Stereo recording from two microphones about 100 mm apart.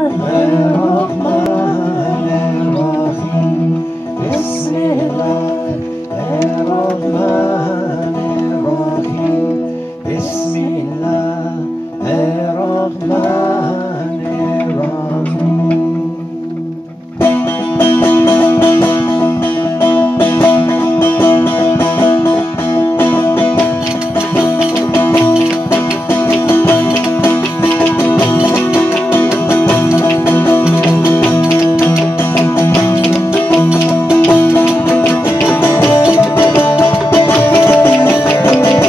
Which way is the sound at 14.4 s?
15° left (ahead or behind).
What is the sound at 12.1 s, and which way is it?
Music, 30° left (ahead or behind).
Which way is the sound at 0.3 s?
25° left (ahead or behind).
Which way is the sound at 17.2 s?
20° left (ahead or behind).